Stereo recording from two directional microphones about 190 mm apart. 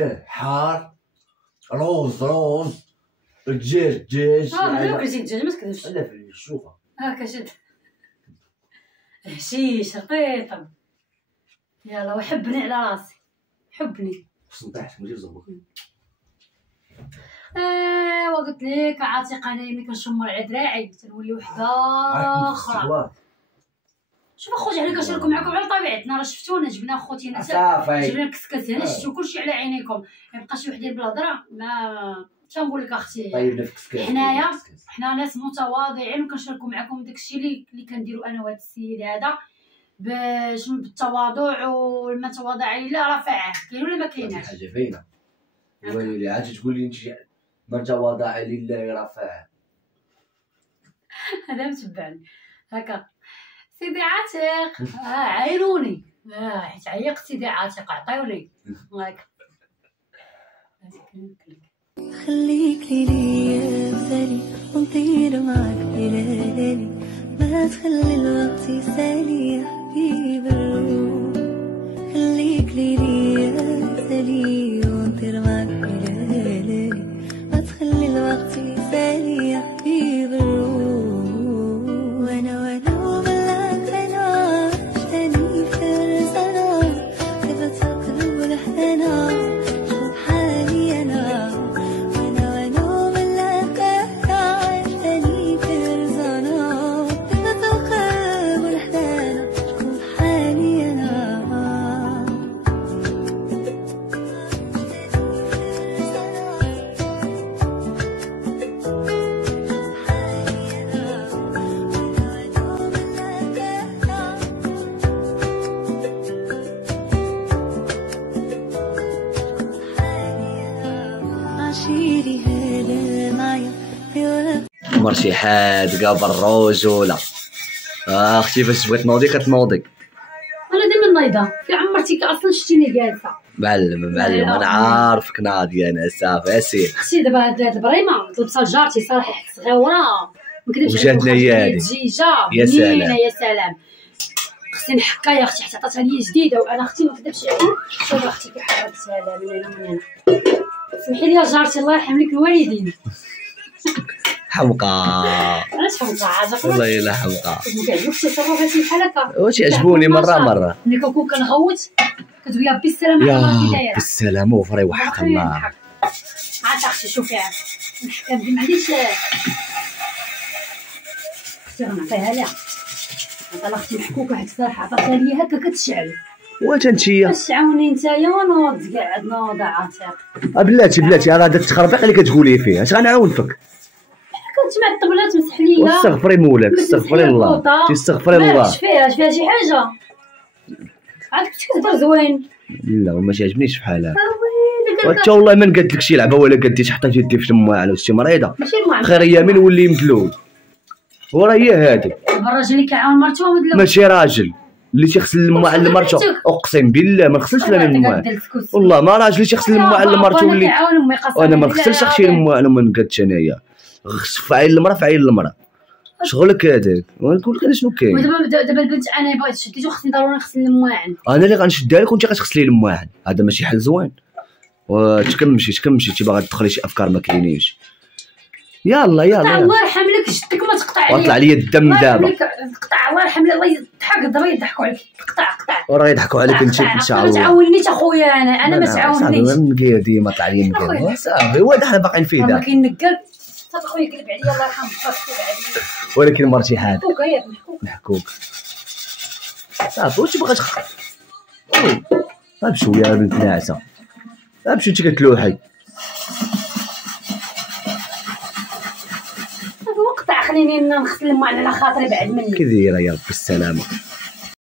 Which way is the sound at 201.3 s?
5° left (ahead or behind).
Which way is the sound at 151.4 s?
5° right (ahead or behind).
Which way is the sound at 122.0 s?
10° right (ahead or behind).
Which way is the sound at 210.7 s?
15° right (ahead or behind).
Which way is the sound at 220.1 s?
5° right (ahead or behind).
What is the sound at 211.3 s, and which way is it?
A man's voice, 5° left (ahead or behind).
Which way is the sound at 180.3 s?
15° left (ahead or behind).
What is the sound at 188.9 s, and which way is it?
A woman's voice, 20° right (ahead or behind).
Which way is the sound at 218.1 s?
15° right (ahead or behind).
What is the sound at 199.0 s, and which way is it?
A man's voice, centre (ahead or behind).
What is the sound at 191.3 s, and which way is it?
A woman's voice, 15° right (ahead or behind).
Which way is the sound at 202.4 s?
15° right (ahead or behind).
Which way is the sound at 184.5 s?
10° right (ahead or behind).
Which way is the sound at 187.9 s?
Centre (ahead or behind).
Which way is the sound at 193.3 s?
Centre (ahead or behind).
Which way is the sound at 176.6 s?
5° right (ahead or behind).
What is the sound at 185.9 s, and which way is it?
Speech, 5° left (ahead or behind).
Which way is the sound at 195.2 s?
5° left (ahead or behind).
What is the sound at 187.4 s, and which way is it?
A woman's voice, 15° right (ahead or behind).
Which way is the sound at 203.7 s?
Centre (ahead or behind).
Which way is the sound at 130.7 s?
10° right (ahead or behind).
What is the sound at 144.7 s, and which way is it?
Speech, 10° right (ahead or behind).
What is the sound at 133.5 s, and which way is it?
A man's voice, centre (ahead or behind).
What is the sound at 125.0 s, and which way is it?
Rub, centre (ahead or behind).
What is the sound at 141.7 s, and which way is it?
Speech, 15° right (ahead or behind).